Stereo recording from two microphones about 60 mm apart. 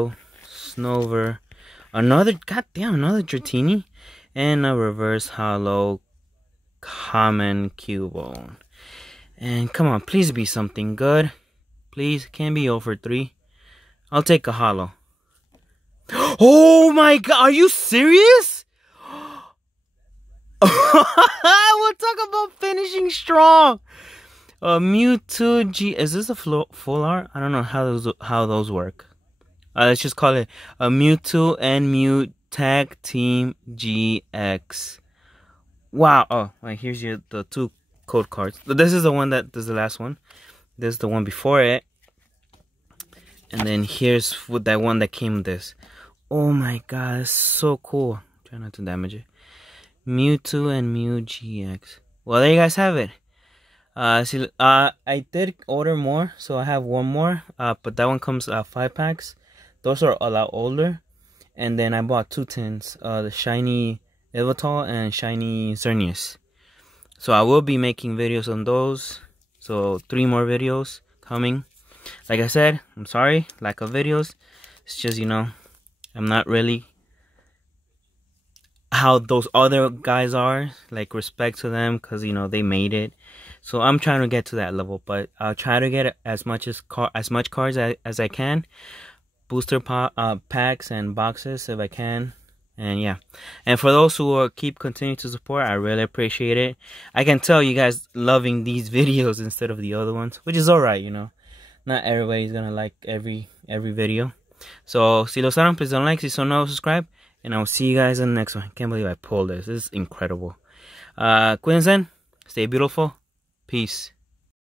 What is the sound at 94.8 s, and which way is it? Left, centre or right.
Speech, left.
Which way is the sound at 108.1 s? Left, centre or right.
Right.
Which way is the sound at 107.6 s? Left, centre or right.
Right.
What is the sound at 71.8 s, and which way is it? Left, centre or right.
Speech, left.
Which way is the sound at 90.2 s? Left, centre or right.
Right.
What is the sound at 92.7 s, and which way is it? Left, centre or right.
Speech, right.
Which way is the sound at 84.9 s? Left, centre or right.
Right.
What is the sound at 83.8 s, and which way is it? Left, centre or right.
Speech, centre.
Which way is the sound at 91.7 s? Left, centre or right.
Right.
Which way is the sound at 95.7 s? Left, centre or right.
Centre.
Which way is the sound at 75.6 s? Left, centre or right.
Centre.